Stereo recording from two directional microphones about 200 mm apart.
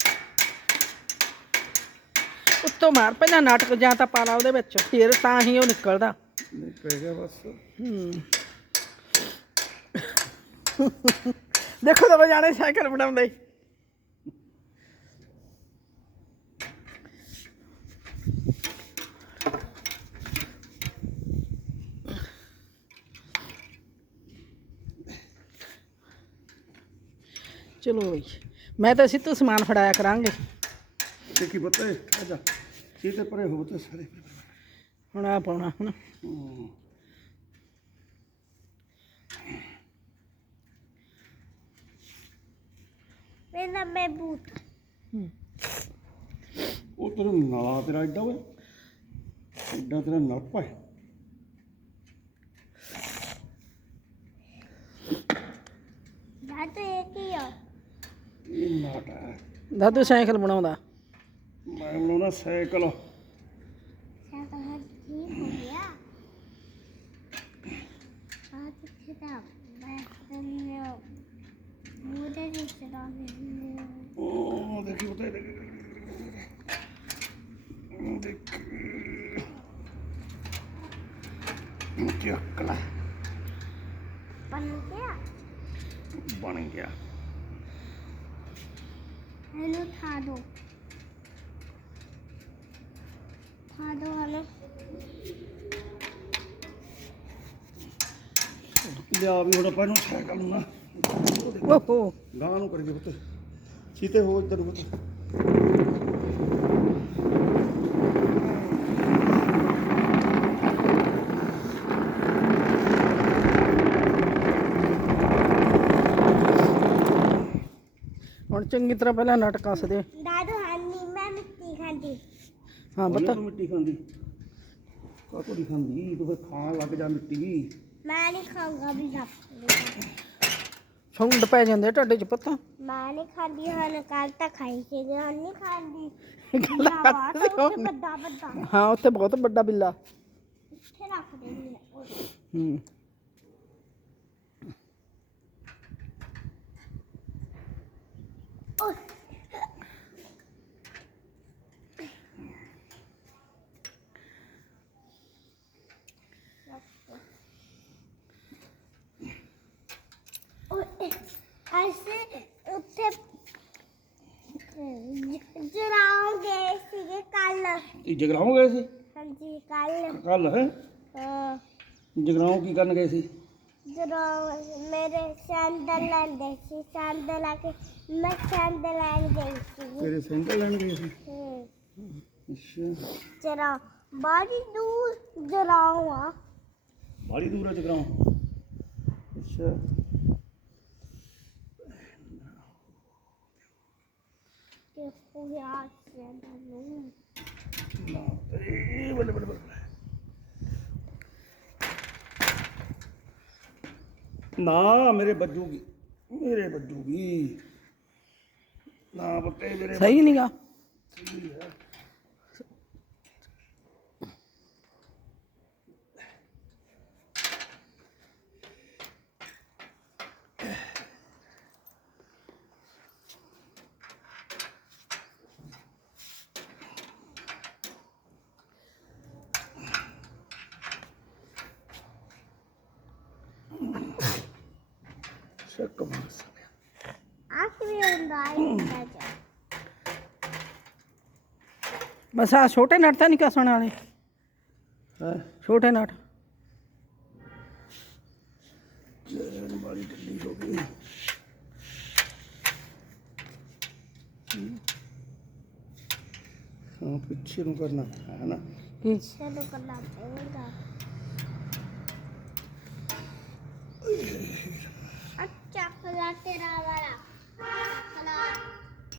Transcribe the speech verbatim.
ਉੱਤੋਂ ਮਾਰ ਪਹਿਲਾਂ ਨਾਟਕ ਜਾਂ ਤਾਂ ਪਾ ਲਾ ਉਹਦੇ ਵਿੱਚ, ਫਿਰ ਤਾਂ ਹੀ ਉਹ ਨਿਕਲਦਾ। ਪੈ ਗਿਆ ਬਸ। ਹੂੰ ਦੇਖੋ ਤਾਂ ਜਾਣੇ ਸਾਈਕਲ ਬਣਾਉਂਦੇ। ਚਲੋ ਬਈ ਮੈਂ ਤਾਂ ਸਿੱਧੂ ਸਮਾਨ ਫੜਾਇਆ ਕਰਾਂਗੇ। ਦੇਖੀ ਪਤਾ ਹੈ ਆਜਾ ਸੀਤੇ ਪਰੇ ਹੋ ਤੇ ਸਾਰੇ ਹੁਣ ਆ ਪਾਉਣਾ ਹੁਣ। ਮੇਰਾ ਮੈਂ ਬੂਟ ਉਹ ਤੇਰਾ ਨਾਲਾ ਤੇਰਾ ਐਡਾ ਓਏ ਐਡਾ ਤੇਰਾ ਨੱਪ ਹੈ। ਦਾਦੂ ਇਹ ਕੀ ਆ? ਇਹ ਨਾਟ ਹੈ। ਦਾਦੂ ਸਾਈਕਲ ਬਣਾਉਂਦਾ। ਮੈਂ ਬਣਾਉਣਾ ਸਾਈਕਲ। ਸਾਈਕਲ ਹਰ ਠੀਕ ਹੋ ਗਿਆ। ਆ ਕਿੱਥੇ ਦਾ ਮੈਂ ਤੈਨੂੰ ਮੋਟੇ ਜਿਹਾ ਚਲਾ ਦੇ। ਉਹ ਦੇਖੀ ਉਤੇ ਦੇਖ ਚੱਕ ਲੈ। ਬਣ ਗਿਆ ਬਣ ਗਿਆ। हेलो था दो था दो हेलो लिया भी थोड़ा पानी साइकिल ना ओहो गां नु करके पुत सीते हो इधर पुत ਹੁਣ ਚੰਗੀ ਤਰ੍ਹਾਂ ਪਹਿਲਾਂ ਨਟ ਕੱਸ ਦੇ। ਦਾਦੂ ਹਾਨੀ ਮੈਂ ਮਿੱਟੀ ਖਾਂਦੀ। ਹਾਂ ਬਤਾ ਮਿੱਟੀ ਖਾਂਦੀ ਕਾ ਕੋਈ ਖਾਂਦੀ ਤੂੰ ਖਾਣ ਲੱਗ ਜਾ ਮਿੱਟੀ। ਮੈਂ ਨਹੀਂ ਖਾਊਂਗਾ ਵੀ ਸੁੰਡ ਪੈ ਜਾਂਦੇ ਢੱਡੇ ਚ ਪਤਾ। ਮੈਂ ਨਹੀਂ ਖਾਂਦੀ ਹਨ ਕੱਲ ਤਾਂ ਖਾਈ ਸੀ ਹਾਂ ਨਹੀਂ ਖਾਂਦੀ। ਵੱਡਾ ਵੱਡਾ ਹਾਂ ਉੱਥੇ ਬਹੁਤ ਵੱਡਾ ਬਿੱਲਾ ਇੱਥੇ ਰੱਖ ਦੇ। ਹੂੰ ऐसे उत्थे जगराओं गए थे कल। जगराओं गए थे? हाँ जी कल। कल है? हाँ। जगराओं की करने गए थे? जगराओं मेरे सैंडल लैन गए थे। सैंडल आके मैं सैंडल लैन गई थी। तेरे सैंडल लैन गए थे? हाँ। अच्छा। जगराओं बड़ी दूर जगराओं आ। बड़ी दूर है जगराओं? अच्छा। यार बड़े बड़े ना मेरे बज्जूगी मेरे बज्जूगी ना पत्ते मेरे सही नहीं गा सही है। कमाल से आखिरी होंदा बस आ छोटे नट तो नहीं कसण वाले है छोटे नट बड़ी ढिल्ली हो गई। हाँ पीछे नु करना है ना पीछे नु करना पड़ेगा। अच्छा तेरा वाला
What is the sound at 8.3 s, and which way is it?
Tick-tock, 45° right (ahead or behind).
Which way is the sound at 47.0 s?
30° left (ahead or behind).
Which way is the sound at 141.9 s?
30° left (ahead or behind).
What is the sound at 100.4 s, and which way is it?
Speech, 35° left (ahead or behind).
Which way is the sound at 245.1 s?
25° left (ahead or behind).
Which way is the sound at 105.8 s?
30° right (ahead or behind).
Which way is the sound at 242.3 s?
30° left (ahead or behind).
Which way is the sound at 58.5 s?
5° left (ahead or behind).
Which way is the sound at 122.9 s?
25° left (ahead or behind).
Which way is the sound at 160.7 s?
30° left (ahead or behind).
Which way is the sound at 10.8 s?
15° left (ahead or behind).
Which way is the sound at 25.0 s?
30° left (ahead or behind).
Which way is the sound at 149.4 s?
15° left (ahead or behind).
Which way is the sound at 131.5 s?
20° left (ahead or behind).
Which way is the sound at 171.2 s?
20° left (ahead or behind).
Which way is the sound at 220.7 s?
70° left (ahead or behind).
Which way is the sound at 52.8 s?
5° left (ahead or behind).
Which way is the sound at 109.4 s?
5° left (ahead or behind).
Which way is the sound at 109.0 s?
5° right (ahead or behind).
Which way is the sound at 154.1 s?
30° left (ahead or behind).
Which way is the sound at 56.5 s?
5° left (ahead or behind).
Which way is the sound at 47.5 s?
25° left (ahead or behind).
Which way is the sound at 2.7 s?
Centre (ahead or behind).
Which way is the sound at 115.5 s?
10° right (ahead or behind).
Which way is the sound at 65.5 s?
5° left (ahead or behind).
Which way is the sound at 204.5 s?
30° left (ahead or behind).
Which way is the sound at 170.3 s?
30° left (ahead or behind).